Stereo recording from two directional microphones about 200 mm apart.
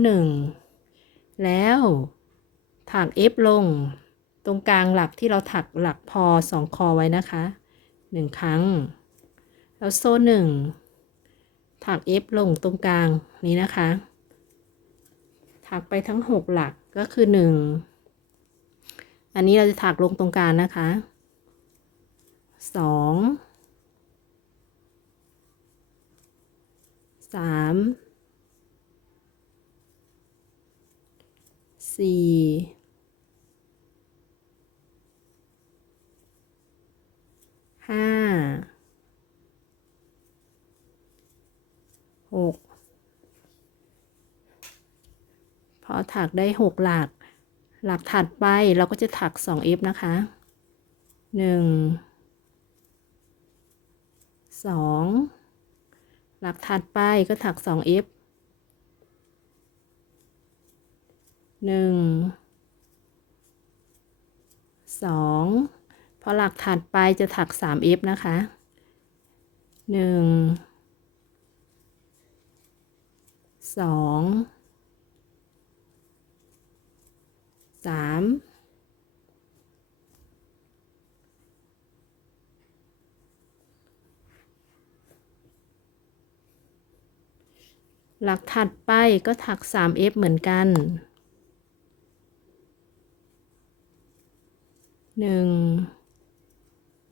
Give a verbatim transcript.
หนึ่งแล้วถัก F ลงตรงกลางหลักที่เราถักหลักพอสองคอไว้นะคะหนึ่งครั้งแล้วโซ่หนึ่งถัก F ลงตรงกลางนี้นะคะถักไปทั้งหกหลักก็คือหนึ่งอันนี้เราจะถักลงตรงกลางนะคะสองสามสี่ห้าหกพอถักได้หกหลักหลักถัดไปเราก็จะถักสอง F นะคะหนึ่งสองหลักถัดไปก็ถักสอง F หนึ่งสองพอหลักถัดไปจะถักสาม F นะคะหนึ่งสองสามหลักถัดไปก็ถักสาม F เหมือนกันหนึ่ง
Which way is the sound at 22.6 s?
50° left (ahead or behind).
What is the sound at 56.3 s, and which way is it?
Speech, 50° left (ahead or behind).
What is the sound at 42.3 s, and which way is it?
Speech, 45° left (ahead or behind).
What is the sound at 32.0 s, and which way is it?
A woman's voice, 45° left (ahead or behind).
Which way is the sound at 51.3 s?
50° left (ahead or behind).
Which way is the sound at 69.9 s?
50° left (ahead or behind).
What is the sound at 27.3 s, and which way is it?
A woman's voice, 50° left (ahead or behind).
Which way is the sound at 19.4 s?
50° left (ahead or behind).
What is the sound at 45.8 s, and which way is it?
Speech, 50° left (ahead or behind).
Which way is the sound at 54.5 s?
50° left (ahead or behind).